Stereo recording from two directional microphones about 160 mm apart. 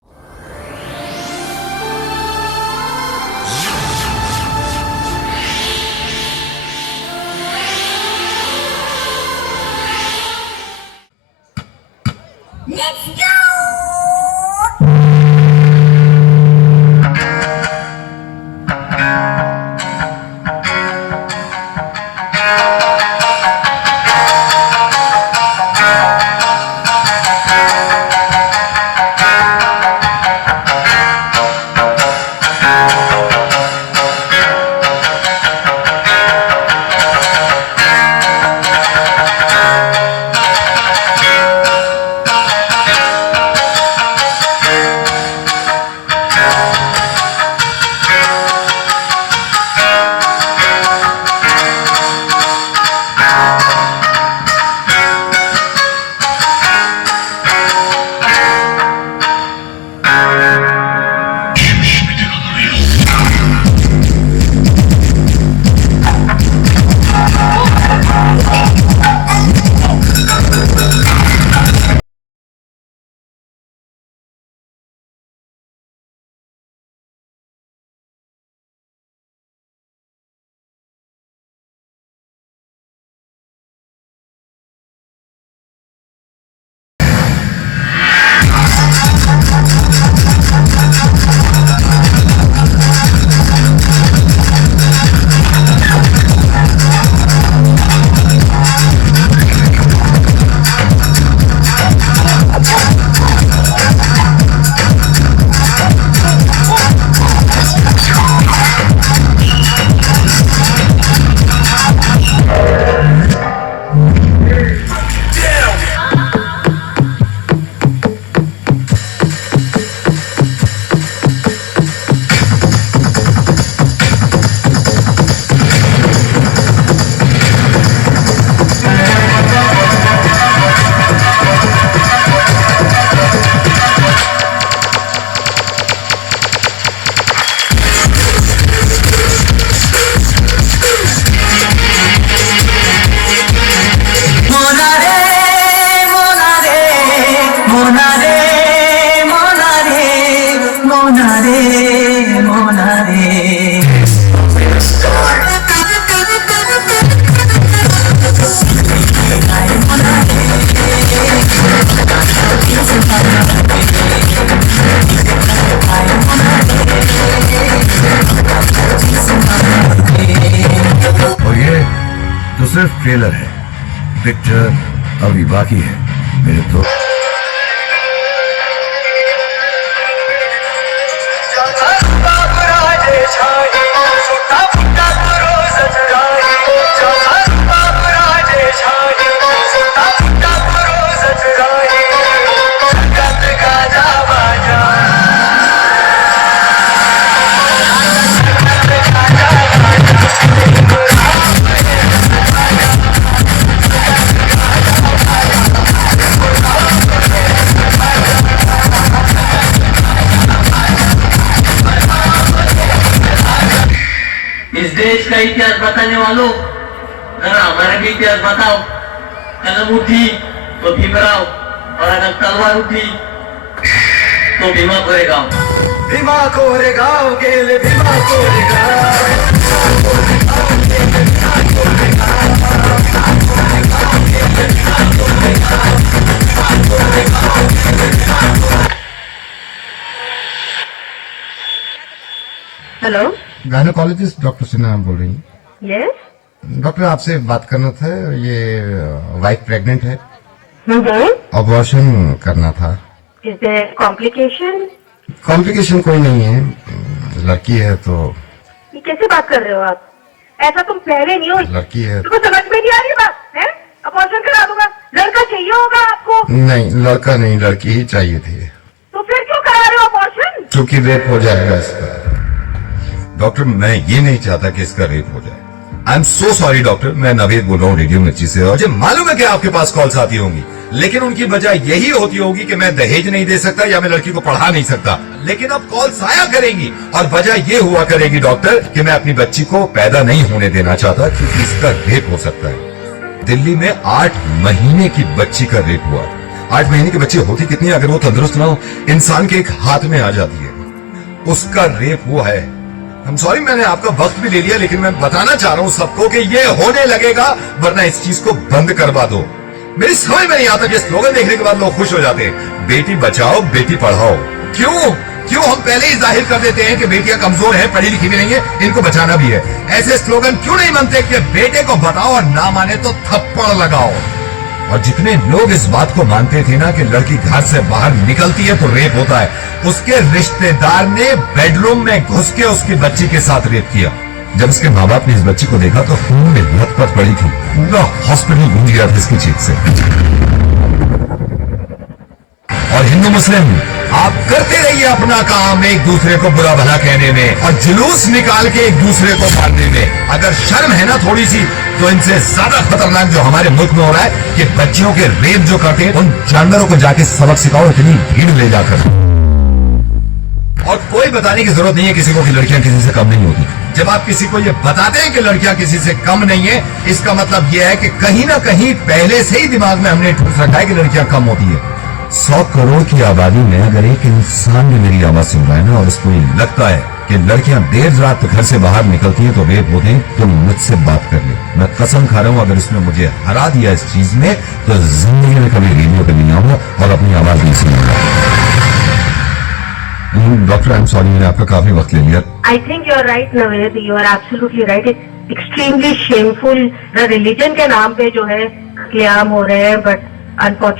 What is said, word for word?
Let's go! सिर्फ trailer है, picture अभी बाकी है मेरे दोस्त। इस देश का इतिहास बताने वालों, जरा हमारा भी इतिहास बताओ। dalam buddhi तो भीमराव और अगर तलवार उठी तो भीमा कोरेगांव भीमा कोरेगांव गेले Bhima Koregaon hello gynaecologist doctor Sinha बोल रही हैं। यस डॉक्टर आपसे बात करना था, ये वाइफ प्रेग्नेंट है, अबॉर्शन करना था। Is there complication? कॉम्प्लिकेशन कोई नहीं है, लड़की है तो। ये कैसे बात कर रहे हो आप? ऐसा तुम पहले नहीं हो। लड़की है तुमको समझ में नहीं आ रही बात है? अबॉर्शन करा दूंगा। लड़का चाहिए होगा आपको? नहीं लड़का नहीं, लड़की ही चाहिए थी। तो फिर क्यों करा रहे हो अबॉर्शन? क्योंकि रेप हो जाएगा इसका। डॉक्टर मैं ये नहीं चाहता कि इसका रेप हो जाए। I am so sorry doctor, मैं नवेद बोल रहा हूँ रेडियो मिर्ची से। और मुझे मालूम है कि आपके पास कॉल्स आती होंगी, लेकिन उनकी वजह यही होती होगी कि मैं दहेज नहीं दे सकता या मैं लड़की को पढ़ा नहीं सकता। लेकिन अब कॉल्स आया करेंगी और वजह ये हुआ करेगी डॉक्टर कि मैं अपनी बच्ची को पैदा नहीं होने देना चाहता क्योंकि इसका रेप हो सकता है। दिल्ली में आठ महीने की बच्ची का रेप हुआ। आठ महीने की बच्ची होती कितनी, अगर वो तंदुरुस्त ना हो इंसान के एक हाथ में आ जाती है, उसका रेप हुआ है। I'm sorry, मैंने आपका वक्त भी ले लिया, लेकिन मैं बताना चाह रहा हूँ सबको कि ये होने लगेगा, वरना इस चीज को बंद करवा दो। मेरी समझ में नहीं आता कि स्लोगन देखने के बाद लोग खुश हो जाते हैं, बेटी बचाओ बेटी पढ़ाओ। क्यों क्यों हम पहले ही जाहिर कर देते हैं कि बेटियां कमजोर है, पढ़ी लिखी भी नहीं है, इनको बचाना भी है। ऐसे स्लोगन क्यों नहीं बनते कि बेटे को बताओ और ना माने तो थप्पड़ लगाओ। और जितने लोग इस बात को मानते थे ना कि लड़की घर से बाहर निकलती है तो रेप होता है, उसके रिश्तेदार ने बेडरूम में घुस के उसकी बच्ची के साथ रेप किया। जब उसके माँ बाप ने इस बच्ची को देखा तो खून में लथपथ पड़ी थी, पूरा हॉस्पिटल गूंज गया था इसकी चीख से। और हिंदू मुस्लिम आप करते रहिए अपना काम, एक दूसरे को बुरा भला कहने में और जुलूस निकाल के एक दूसरे को मारने में। अगर शर्म है ना थोड़ी सी, तो इनसे ज्यादा खतरनाक जो हमारे मुल्क में हो रहा है कि बच्चियों के रेप जो करते हैं, उन जानवरों को जाके सबक सिखाओ, इतनी भीड़ ले जाकर। और कोई बताने की जरूरत नहीं है किसी को कि लड़कियां किसी से कम नहीं होती। जब आप किसी को ये बताते हैं कि लड़कियां किसी से कम नहीं है, इसका मतलब यह है कि कहीं ना कहीं पहले से ही दिमाग में हमने ठूस रखा है कि लड़कियां कम होती है। सौ करोड़ की आबादी में अगर एक इंसान भी मेरी आवाज सुन रहा है ना और उसको ये लगता है कि लड़कियां देर रात घर से बाहर निकलती हैं तो रेप होते हैं, तो मुझसे बात कर ले। मैं कसम खा रहा हूं अगर इसने मुझे हरा दिया इस चीज में तो जिंदगी में कभी रेडियो पे नहीं आऊंगा और अपनी आवाज नहीं सुनूंगा। डॉक्टर आई एम सॉरी, मैंने आपका काफी वक्त ले लिया। I think you are right Naved, you are absolutely right. It's extremely shameful, religion के नाम पे जो है क्लेम हो रहे हैं, बट अनफॉर्चुनेटली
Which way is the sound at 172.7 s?
20° left (ahead or behind).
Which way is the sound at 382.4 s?
15° left (ahead or behind).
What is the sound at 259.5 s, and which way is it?
Speech, 15° left (ahead or behind).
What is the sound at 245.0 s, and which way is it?
A man's voice, 20° left (ahead or behind).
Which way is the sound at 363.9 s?
10° left (ahead or behind).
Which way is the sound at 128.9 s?
15° left (ahead or behind).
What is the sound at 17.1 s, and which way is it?
Music, 10° left (ahead or behind).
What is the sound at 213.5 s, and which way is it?
Music, 10° left (ahead or behind).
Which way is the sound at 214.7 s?
10° left (ahead or behind).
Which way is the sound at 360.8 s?
10° left (ahead or behind).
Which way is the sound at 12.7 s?
10° left (ahead or behind).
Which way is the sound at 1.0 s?
Centre (ahead or behind).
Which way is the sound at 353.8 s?
10° left (ahead or behind).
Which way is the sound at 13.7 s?
25° left (ahead or behind).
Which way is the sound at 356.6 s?
Centre (ahead or behind).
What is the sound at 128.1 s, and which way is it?
Music, 5° left (ahead or behind).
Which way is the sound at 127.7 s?
25° left (ahead or behind).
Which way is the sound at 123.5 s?
5° left (ahead or behind).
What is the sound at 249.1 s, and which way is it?
A man's voice, 30° left (ahead or behind).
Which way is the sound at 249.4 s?
10° left (ahead or behind).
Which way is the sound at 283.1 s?
10° left (ahead or behind).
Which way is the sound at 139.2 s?
5° left (ahead or behind).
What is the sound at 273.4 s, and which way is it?
Speech, 10° left (ahead or behind).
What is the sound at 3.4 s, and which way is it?
Music, centre (ahead or behind).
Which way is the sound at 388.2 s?
15° left (ahead or behind).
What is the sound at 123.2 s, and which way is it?
Music, 25° left (ahead or behind).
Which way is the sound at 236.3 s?
10° left (ahead or behind).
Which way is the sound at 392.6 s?
10° left (ahead or behind).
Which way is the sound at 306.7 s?
10° left (ahead or behind).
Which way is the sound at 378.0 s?
20° left (ahead or behind).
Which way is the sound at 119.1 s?
10° left (ahead or behind).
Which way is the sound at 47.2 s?
5° left (ahead or behind).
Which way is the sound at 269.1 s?
10° left (ahead or behind).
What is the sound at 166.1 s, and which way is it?
Music, 15° left (ahead or behind).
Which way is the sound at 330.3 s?
10° left (ahead or behind).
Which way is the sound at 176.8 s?
5° left (ahead or behind).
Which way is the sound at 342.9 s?
10° left (ahead or behind).